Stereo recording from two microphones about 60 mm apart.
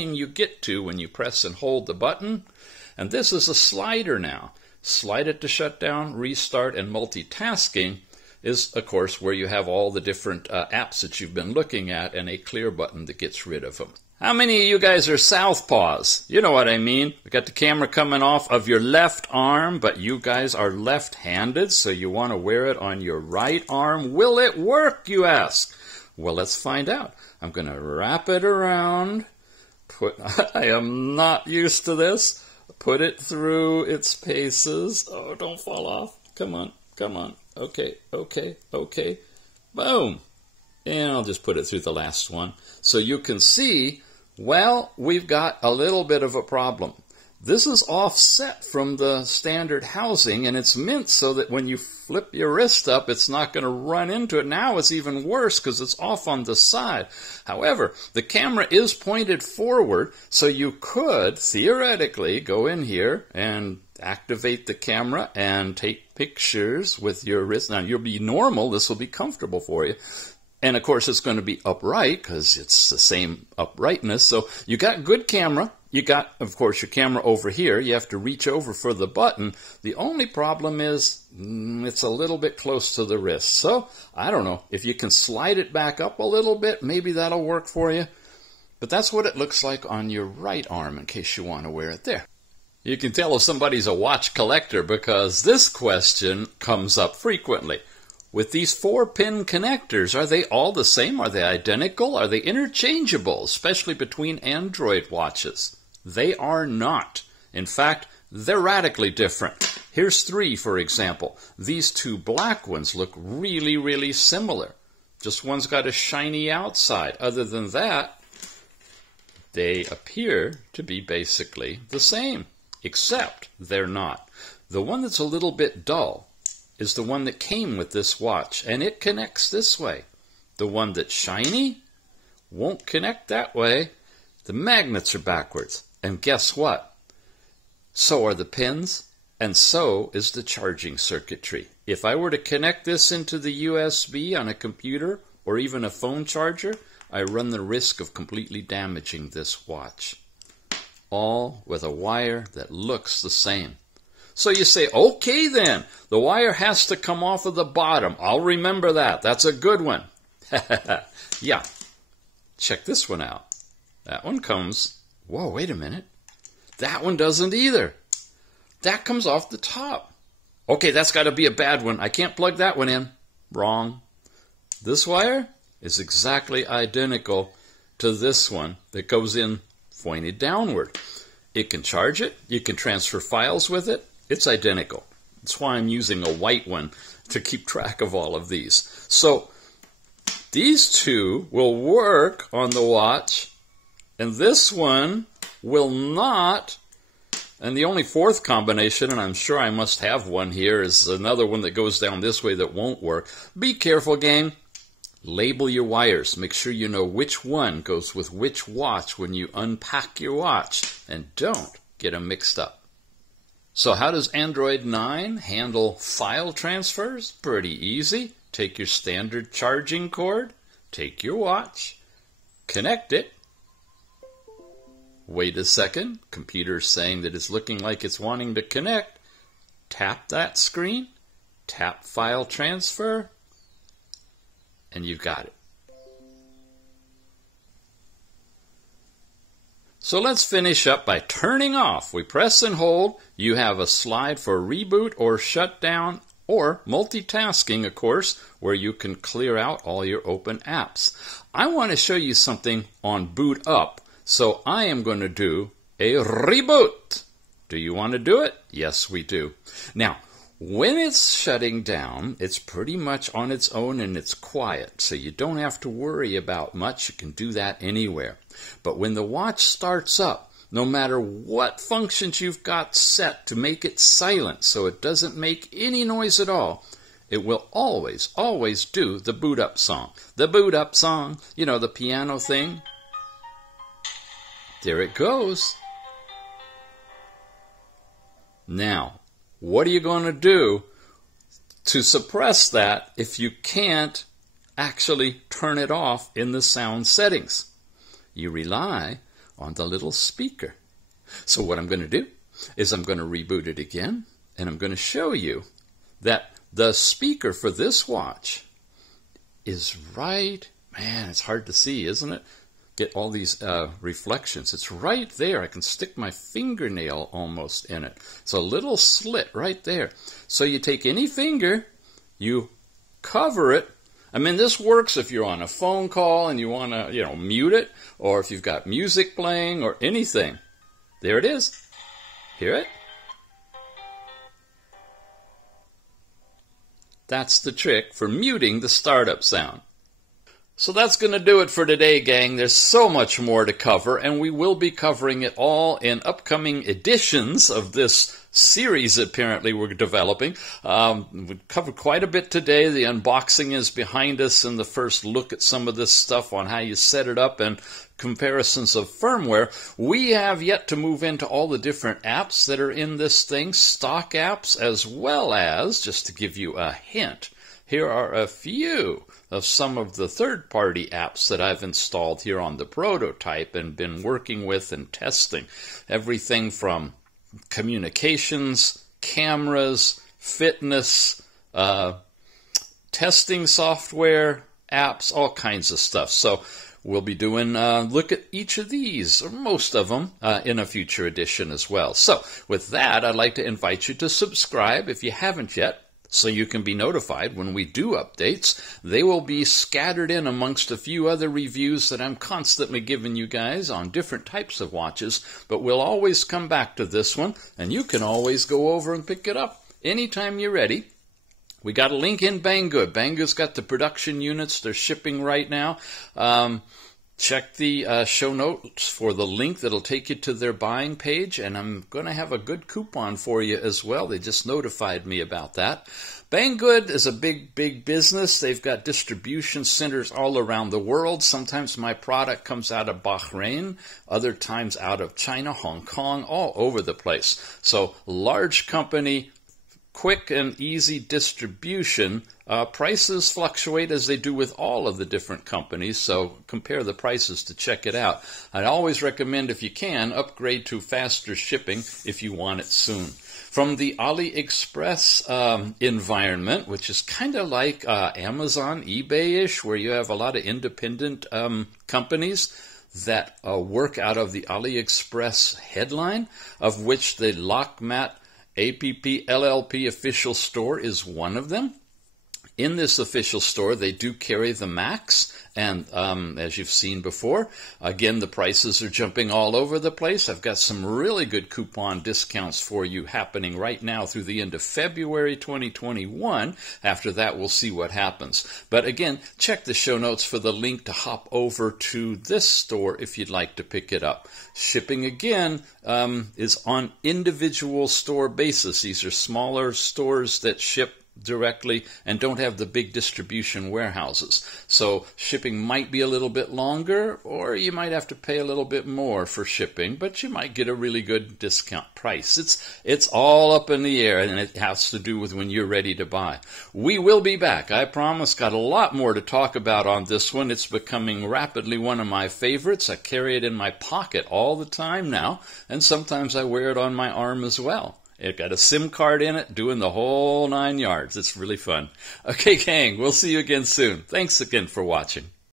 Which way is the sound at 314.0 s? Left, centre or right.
Left.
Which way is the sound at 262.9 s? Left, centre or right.
Left.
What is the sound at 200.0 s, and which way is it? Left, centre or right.
Speech, centre.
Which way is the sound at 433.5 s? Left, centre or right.
Left.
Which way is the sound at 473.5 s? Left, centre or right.
Left.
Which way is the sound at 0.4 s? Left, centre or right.
Centre.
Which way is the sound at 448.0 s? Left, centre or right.
Left.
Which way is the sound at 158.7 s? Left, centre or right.
Left.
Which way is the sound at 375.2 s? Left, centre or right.
Centre.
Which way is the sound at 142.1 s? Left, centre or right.
Left.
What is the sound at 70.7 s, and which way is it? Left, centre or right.
Speech, left.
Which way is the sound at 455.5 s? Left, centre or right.
Centre.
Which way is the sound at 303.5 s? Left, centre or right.
Left.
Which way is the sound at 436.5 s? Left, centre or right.
Left.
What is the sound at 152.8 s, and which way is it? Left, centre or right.
Speech, left.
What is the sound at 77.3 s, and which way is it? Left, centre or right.
Speech, left.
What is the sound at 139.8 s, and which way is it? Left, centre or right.
Speech, left.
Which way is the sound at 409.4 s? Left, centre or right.
Centre.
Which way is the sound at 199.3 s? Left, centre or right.
Left.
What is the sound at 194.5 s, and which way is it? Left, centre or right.
Speech, left.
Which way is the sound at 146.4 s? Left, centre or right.
Left.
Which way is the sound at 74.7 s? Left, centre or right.
Left.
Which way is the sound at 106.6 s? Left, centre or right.
Left.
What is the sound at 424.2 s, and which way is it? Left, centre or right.
Speech, left.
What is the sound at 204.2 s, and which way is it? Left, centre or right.
Speech, left.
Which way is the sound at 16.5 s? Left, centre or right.
Centre.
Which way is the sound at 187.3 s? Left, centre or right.
Left.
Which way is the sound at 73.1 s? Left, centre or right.
Left.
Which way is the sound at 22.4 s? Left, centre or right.
Left.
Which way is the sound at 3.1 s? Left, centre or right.
Left.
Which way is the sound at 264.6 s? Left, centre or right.
Left.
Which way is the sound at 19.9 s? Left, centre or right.
Left.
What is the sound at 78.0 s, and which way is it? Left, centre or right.
Speech, left.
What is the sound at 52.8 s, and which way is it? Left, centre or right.
Speech, centre.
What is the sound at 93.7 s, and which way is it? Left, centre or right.
Speech, left.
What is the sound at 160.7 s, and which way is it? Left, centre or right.
Speech, left.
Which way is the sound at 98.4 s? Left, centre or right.
Left.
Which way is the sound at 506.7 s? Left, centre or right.
Left.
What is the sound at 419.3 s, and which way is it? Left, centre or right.
Speech, left.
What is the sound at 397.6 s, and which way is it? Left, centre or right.
Speech, left.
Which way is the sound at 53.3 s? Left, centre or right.
Left.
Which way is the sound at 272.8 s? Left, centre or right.
Left.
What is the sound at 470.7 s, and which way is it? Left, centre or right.
Speech, centre.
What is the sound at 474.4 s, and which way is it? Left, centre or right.
Speech, left.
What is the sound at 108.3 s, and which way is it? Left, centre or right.
Speech, left.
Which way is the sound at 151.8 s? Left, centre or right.
Left.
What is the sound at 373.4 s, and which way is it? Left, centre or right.
Speech, centre.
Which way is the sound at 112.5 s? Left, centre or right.
Left.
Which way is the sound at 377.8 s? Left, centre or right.
Centre.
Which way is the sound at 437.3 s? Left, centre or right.
Left.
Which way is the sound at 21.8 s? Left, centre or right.
Left.